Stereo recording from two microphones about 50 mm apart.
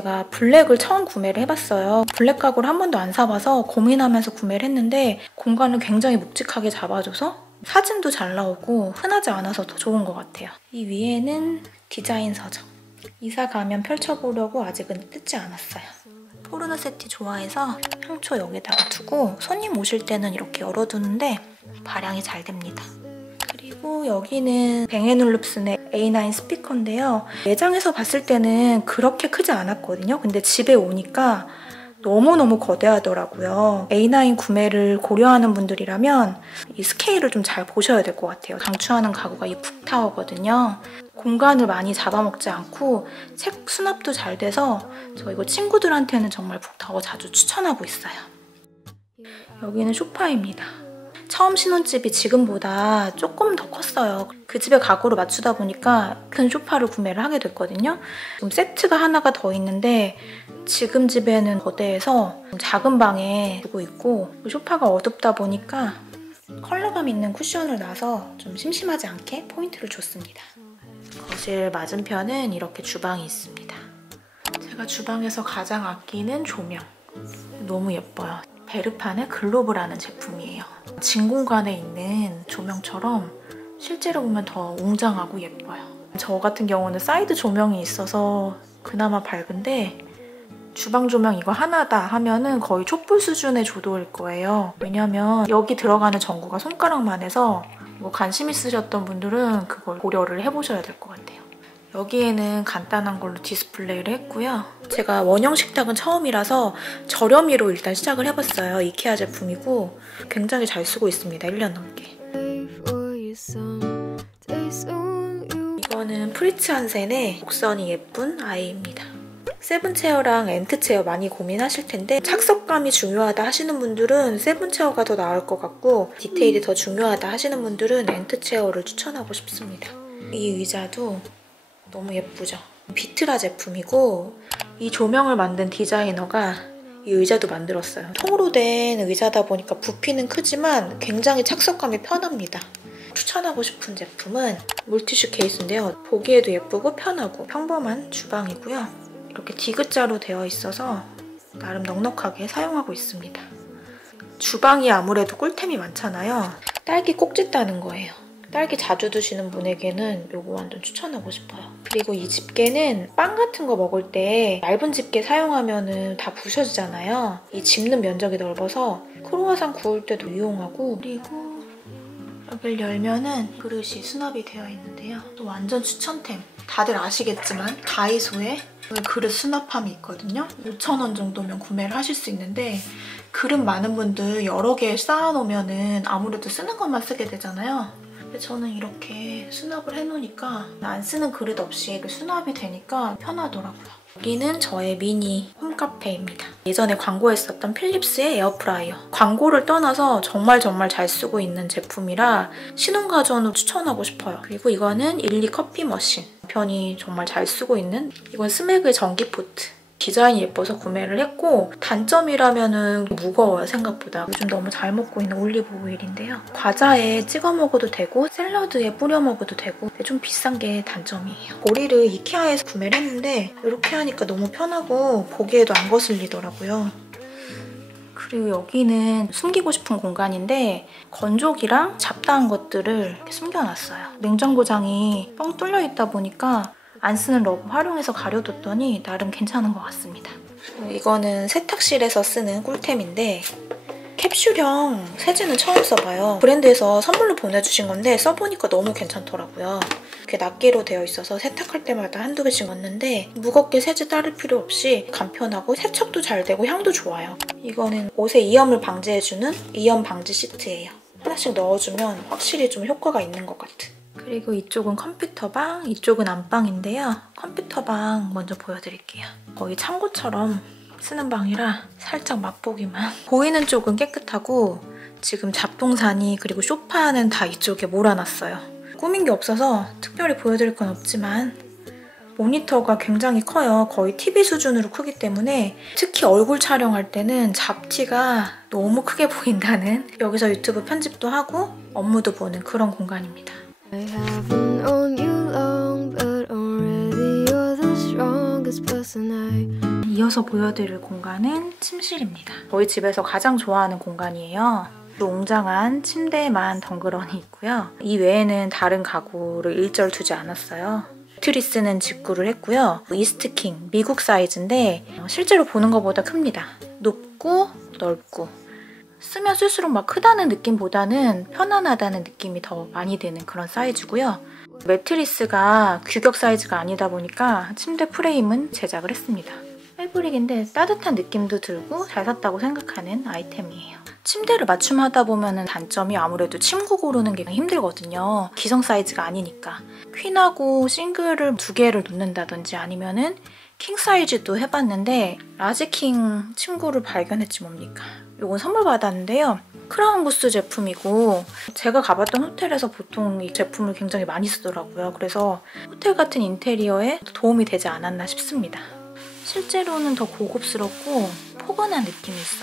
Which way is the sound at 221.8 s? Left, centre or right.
Centre.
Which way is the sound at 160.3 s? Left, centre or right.
Centre.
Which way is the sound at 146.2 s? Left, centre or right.
Centre.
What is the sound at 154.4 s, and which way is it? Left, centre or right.
A woman's voice, centre.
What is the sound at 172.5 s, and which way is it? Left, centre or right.
Speech, centre.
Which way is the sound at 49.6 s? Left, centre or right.
Centre.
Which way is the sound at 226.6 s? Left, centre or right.
Centre.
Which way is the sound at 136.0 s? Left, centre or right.
Centre.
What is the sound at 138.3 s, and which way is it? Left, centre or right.
A woman's voice, centre.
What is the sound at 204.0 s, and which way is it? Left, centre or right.
Speech, centre.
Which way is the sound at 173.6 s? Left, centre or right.
Centre.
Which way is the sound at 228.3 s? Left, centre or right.
Centre.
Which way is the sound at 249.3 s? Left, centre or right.
Centre.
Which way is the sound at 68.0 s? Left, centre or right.
Centre.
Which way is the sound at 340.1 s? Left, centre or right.
Centre.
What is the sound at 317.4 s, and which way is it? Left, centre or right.
A child's voice, centre.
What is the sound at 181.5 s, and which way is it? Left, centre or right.
Speech, centre.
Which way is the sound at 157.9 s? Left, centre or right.
Centre.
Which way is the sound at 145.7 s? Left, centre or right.
Centre.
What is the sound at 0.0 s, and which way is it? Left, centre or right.
Speech, centre.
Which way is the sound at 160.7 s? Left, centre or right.
Centre.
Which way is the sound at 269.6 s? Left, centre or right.
Centre.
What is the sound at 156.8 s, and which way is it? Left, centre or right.
Speech, centre.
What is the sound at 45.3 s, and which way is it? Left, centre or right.
Speech, centre.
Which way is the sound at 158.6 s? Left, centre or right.
Centre.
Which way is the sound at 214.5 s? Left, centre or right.
Left.